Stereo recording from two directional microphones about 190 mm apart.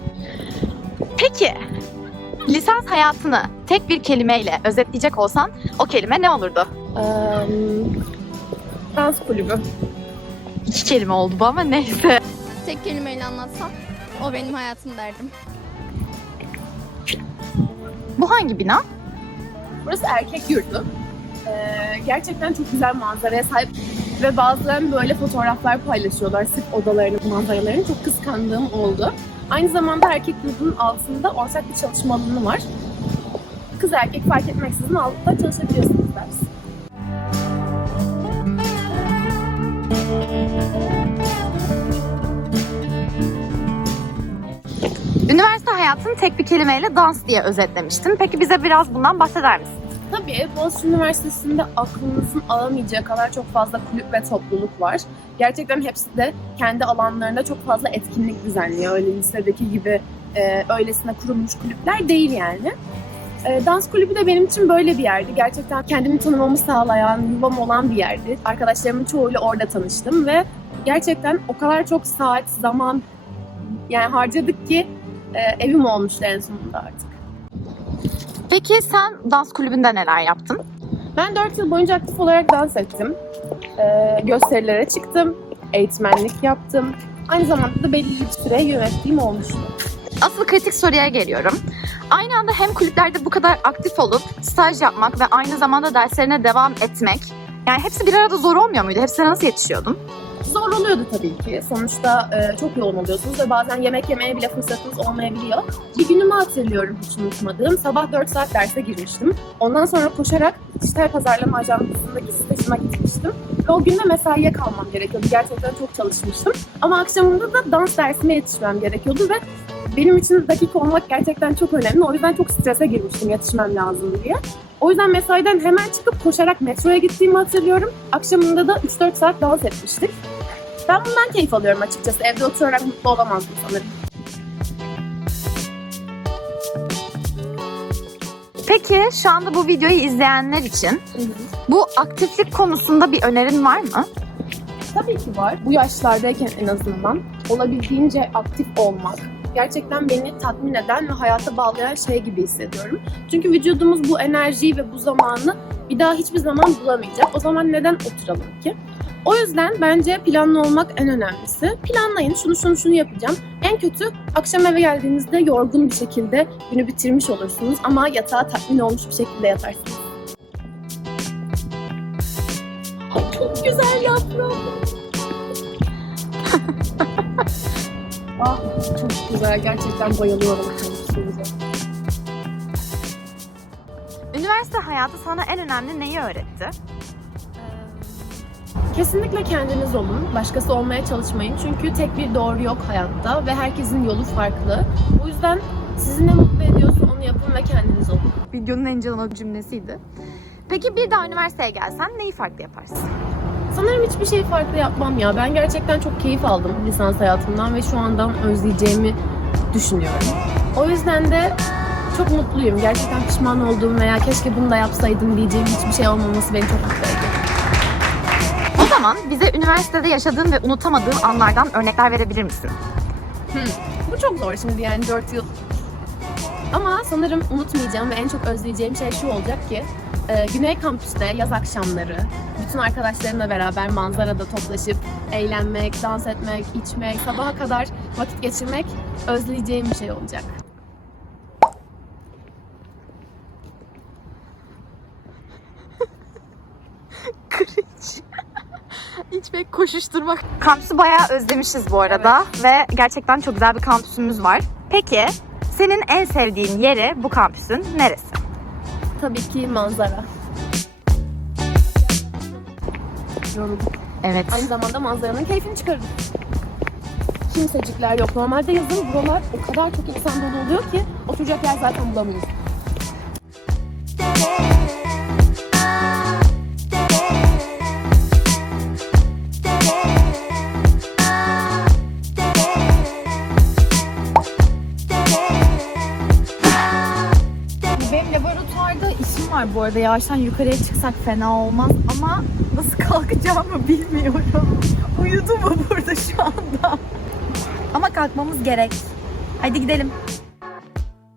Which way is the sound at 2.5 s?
Centre (ahead or behind).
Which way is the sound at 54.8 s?
Centre (ahead or behind).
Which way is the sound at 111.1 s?
Centre (ahead or behind).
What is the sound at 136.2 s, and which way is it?
Music, centre (ahead or behind).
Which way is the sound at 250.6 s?
15° right (ahead or behind).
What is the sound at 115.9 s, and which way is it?
A woman's voice, 10° right (ahead or behind).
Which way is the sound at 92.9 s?
20° right (ahead or behind).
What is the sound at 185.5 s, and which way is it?
A woman's voice, 15° right (ahead or behind).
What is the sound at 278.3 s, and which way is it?
Music, centre (ahead or behind).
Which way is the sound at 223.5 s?
Centre (ahead or behind).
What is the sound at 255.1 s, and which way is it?
Speech, 10° right (ahead or behind).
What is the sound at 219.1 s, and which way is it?
Speech, 20° right (ahead or behind).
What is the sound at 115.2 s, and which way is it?
Speech, centre (ahead or behind).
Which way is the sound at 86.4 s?
10° right (ahead or behind).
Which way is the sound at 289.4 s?
5° left (ahead or behind).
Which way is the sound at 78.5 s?
20° right (ahead or behind).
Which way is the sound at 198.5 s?
15° right (ahead or behind).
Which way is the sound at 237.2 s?
20° right (ahead or behind).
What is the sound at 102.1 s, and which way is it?
Speech, 10° right (ahead or behind).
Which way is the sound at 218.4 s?
Centre (ahead or behind).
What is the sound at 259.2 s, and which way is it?
Speech, 10° right (ahead or behind).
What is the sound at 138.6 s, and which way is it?
A child's voice, 15° right (ahead or behind).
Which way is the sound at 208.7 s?
Centre (ahead or behind).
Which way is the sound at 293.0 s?
15° right (ahead or behind).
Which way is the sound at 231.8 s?
Centre (ahead or behind).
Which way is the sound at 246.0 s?
20° right (ahead or behind).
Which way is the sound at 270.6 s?
15° right (ahead or behind).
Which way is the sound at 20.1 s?
Centre (ahead or behind).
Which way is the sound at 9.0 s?
5° right (ahead or behind).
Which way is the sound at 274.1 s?
Centre (ahead or behind).